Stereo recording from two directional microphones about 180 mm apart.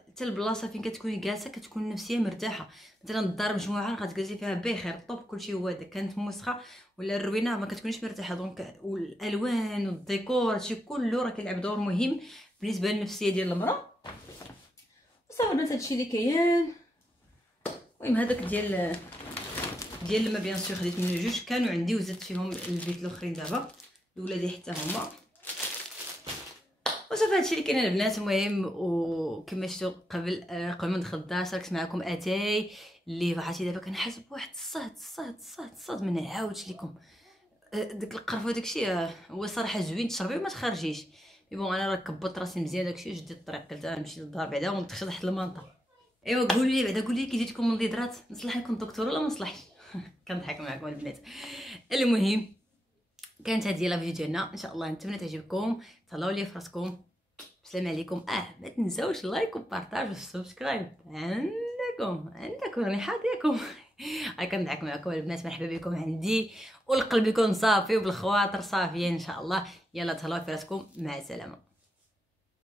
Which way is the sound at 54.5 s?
Centre (ahead or behind).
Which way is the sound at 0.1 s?
Centre (ahead or behind).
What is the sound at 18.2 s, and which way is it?
Speech, 10° left (ahead or behind).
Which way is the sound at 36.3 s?
Centre (ahead or behind).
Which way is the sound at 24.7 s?
5° left (ahead or behind).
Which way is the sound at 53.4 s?
Centre (ahead or behind).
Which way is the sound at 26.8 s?
5° left (ahead or behind).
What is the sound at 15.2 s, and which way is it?
A woman's voice, 20° left (ahead or behind).